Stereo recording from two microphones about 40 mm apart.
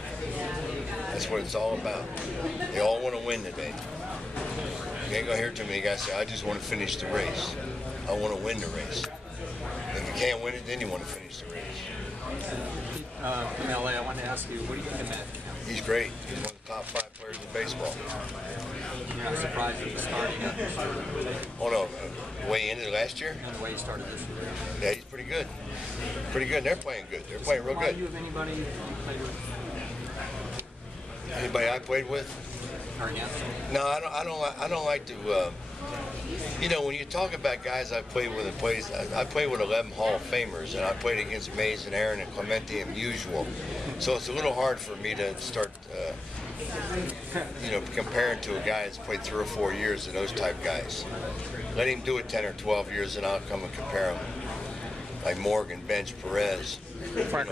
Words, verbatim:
That's what it's all about. They all want to win today. You ain't gonna hear too many guys say, I just want to finish the race. I want to win the race. If you can't win it, then you want to finish the race. Uh, from L A, I wanted to ask you, what do you think of Matt? He's great. He's one of the top five players in baseball. You're not surprised that he's starting up this year? Oh no, the way he ended last year? And the way he started this year. Yeah, he's pretty good. Pretty good. They're playing good. They're playing real good. Do you have anybody you played with? Anybody I played with? Or against? No, I don't. I don't. I don't like to. Uh, you know, when you talk about guys I played with and plays, I, I played with eleven Hall of Famers, and I played against Mays and Aaron and Clemente and Usual. So it's a little hard for me to start, uh, you know, comparing to a guy that's played three or four years of those type guys. Let him do it ten or twelve years, and I'll come and compare him. Like Morgan, Bench, Perez.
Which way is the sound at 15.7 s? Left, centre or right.
Centre.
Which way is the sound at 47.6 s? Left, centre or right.
Centre.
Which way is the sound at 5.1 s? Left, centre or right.
Centre.